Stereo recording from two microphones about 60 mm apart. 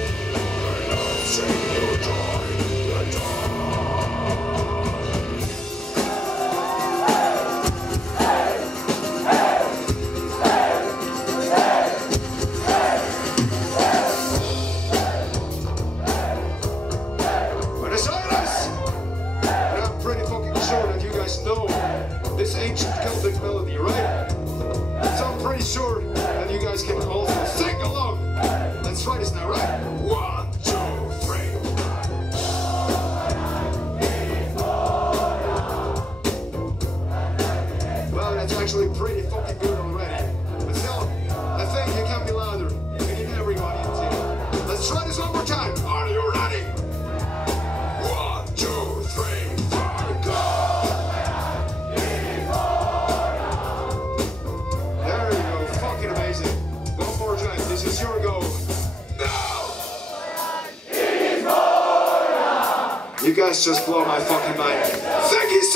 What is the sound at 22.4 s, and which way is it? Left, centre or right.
Speech, centre.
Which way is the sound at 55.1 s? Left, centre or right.
Centre.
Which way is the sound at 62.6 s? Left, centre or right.
Centre.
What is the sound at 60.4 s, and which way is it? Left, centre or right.
Choir, centre.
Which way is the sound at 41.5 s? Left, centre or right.
Centre.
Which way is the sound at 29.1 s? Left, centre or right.
Centre.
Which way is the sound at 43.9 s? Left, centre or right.
Centre.